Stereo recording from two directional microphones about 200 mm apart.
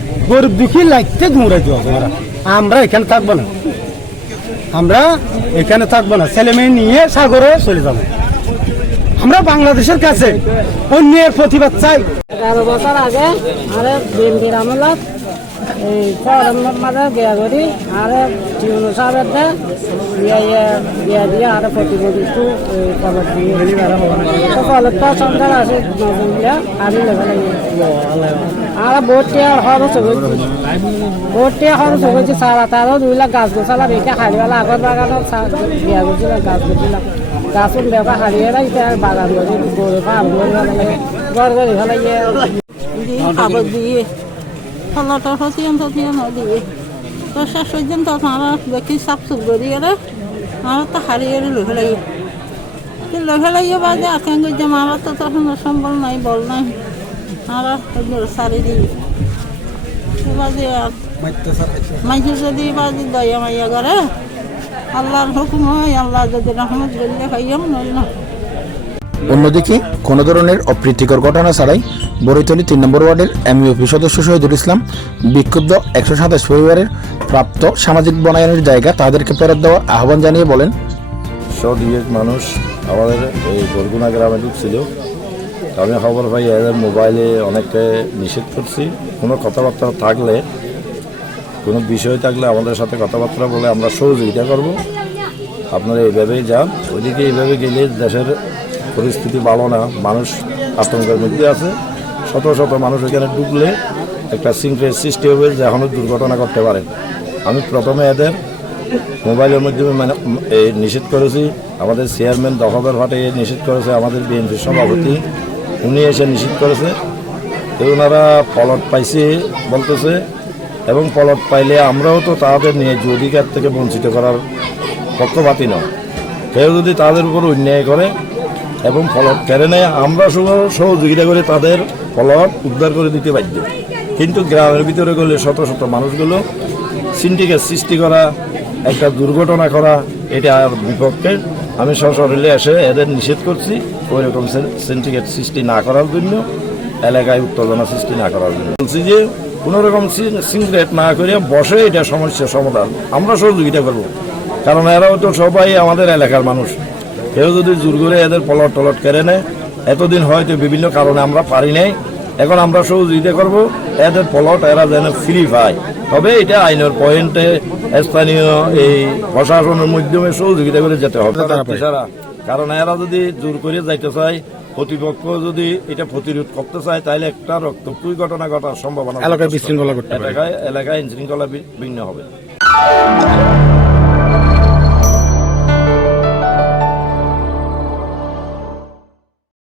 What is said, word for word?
গরিব দুঃখী লাগতে ঘুরাই দেওয়া আমরা আমরা এখানে থাকবো না, আমরা এখানে থাকবো না, ছেলে মেয়ে নিয়ে সাগরে চলে যাবো। আমরা বাংলাদেশের কাছে অন্যের প্রতিবাদ চাই। এগারো বছর আগে আরে বিএনপির আমলত এই মাঝে বিয়া করি আরে জীবন সাহেবের বিয়া বিয়া দিয়ে আরে প্রতিবন্ধী কলেজ দিয়ে কলেজটা সন্তান আছে নজরুলিয়া আমি লেখালে আর ভোটটি খরচ হয়েছি ভোটটি খরচ হয়েছি সারা তারও দুই লাখ গাছ গোছালা রেখে হারিয়েলা আগর বাগানত বিয়া করছিলাম গাছ করছিলাম গাছুন দেখা হারিয়ে রাখতে বাগান করে গরু ফার্ম করে ফেলে ঘর করে ফেলে আবার দিয়ে ফলটা ফসিয়ান ফসিয়ান দিয়ে তো শেষ পর্যন্ত আমরা দেখি সাপসুপ করিয়ে আমরা তো হারিয়ে লোহে লোহে লাগিয়ে বাজে আকান করছে আমার তো তখন সম্বল নাই বল নাই আমরা সারি দিই বাজে আর মাইসে যদি বাজি দয়া মাইয়া করে আল্লাহর হুকুম হয়, আল্লাহ যদি রহমত করলে খাইয়াম নইল না। অন্যদিকে কোনো ধরনের অপ্রীতিকর ঘটনা ছাড়াই বড়ইতলী তিন নম্বর ওয়ার্ডের এমইউপি সদস্য শহীদুল ইসলাম বিক্ষুব্ধ একশো সাতাশ পরিবারের প্রাপ্ত সামাজিক বনায়নের জায়গা তাদেরকে ফেরত দেওয়ার আহ্বান জানিয়ে বলেন, শদিক মানুষ আমাদের এই বরগুনা গ্রামে ঢুকছিল, আমি খবর পাই এদের মোবাইলে অনেককে নিষেধ করছি, কোনো কথাবার্তা থাকলে কোনো বিষয় থাকলে আমাদের সাথে কথাবার্তা বলে আমরা সহযোগিতা করব, আপনারা এইভাবেই যান। ওইদিকে এইভাবে গেলে দেশের পরিস্থিতি ভালো না, মানুষ আতঙ্কের মধ্যে আছে, শত শত মানুষ এখানে ঢুকলে একটা সিনক্রেট সৃষ্টি হবে যে এখনও দুর্ঘটনা করতে পারে। আমি প্রথমে এদের মোবাইলের মাধ্যমে মানে এই নিষেধ করেছি, আমাদের চেয়ারম্যান দখবের ফাটে নিষেধ করেছে, আমাদের বিএনপির সভাপতি উনি এসে নিষেধ করেছে। তো ওনারা পলট পাইছে বলতেছে, এবং পলট পাইলে আমরাও তো তাদের ন্যায্য অধিকার থেকে বঞ্চিত করার পক্ষপাতী নয়। কেউ যদি তাদের উপর অন্যায় করে এবং পলট কেড়ে নেয়, আমরা সহযোগিতা করে তাদের পলট উদ্ধার করে দিতে বাধ্য। কিন্তু গ্রামের ভিতরে গেলে শত শত মানুষগুলো সিন্ডিকেট সৃষ্টি করা, একটা দুর্ঘটনা করা, এটা আর বিপক্ষে আমি সশরীরে এসে এদের নিষেধ করছি ওই রকম সিন্ডিকেট সৃষ্টি না করার জন্য, এলাকায় উত্তেজনা সৃষ্টি না করার জন্য বলছি যে কোনো রকম সিন্ডিকেট না করে বসে এটা সমস্যার সমাধান আমরা সহযোগিতা করব। কারণ এরাও তো সবাই আমাদের এলাকার মানুষ, কেউ যদি জোর করে এদের পলট টলট কেড়ে নেয়, এতদিন হয়তো বিভিন্ন কারণে আমরা পারি নাই, এখন আমরা সহযোগিতা করব এদের পলট এরা যেন ফ্রি পায়। তবে এটা আইনের পয়েন্টে স্থানীয় এই প্রশাসনের মাধ্যমে সহযোগিতা করে যেতে হবে। কারণ এরা যদি জোর করে যাইতে চায়, প্রতিপক্ষ যদি এটা প্রতিরোধ করতে চায়, তাহলে একটা রক্তক্ষয়ী ঘটনা ঘটার সম্ভাবনা এলাকায় বিশৃঙ্খলা করতে পারে, এলাকায় এলাকায় বিশৃঙ্খলা ভিন্ন হবে।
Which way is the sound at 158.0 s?
5° left (ahead or behind).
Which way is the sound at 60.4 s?
30° left (ahead or behind).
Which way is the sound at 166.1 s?
5° left (ahead or behind).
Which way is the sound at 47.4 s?
30° left (ahead or behind).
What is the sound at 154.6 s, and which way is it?
A man's voice, 10° left (ahead or behind).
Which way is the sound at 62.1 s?
30° left (ahead or behind).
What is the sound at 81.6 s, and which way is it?
Speech, 10° left (ahead or behind).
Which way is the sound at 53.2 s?
30° left (ahead or behind).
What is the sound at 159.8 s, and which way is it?
A man's voice, 10° left (ahead or behind).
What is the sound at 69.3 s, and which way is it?
A man's voice, 20° right (ahead or behind).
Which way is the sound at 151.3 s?
5° left (ahead or behind).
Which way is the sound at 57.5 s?
30° left (ahead or behind).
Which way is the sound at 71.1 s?
20° right (ahead or behind).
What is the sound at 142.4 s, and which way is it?
A man's voice, 5° left (ahead or behind).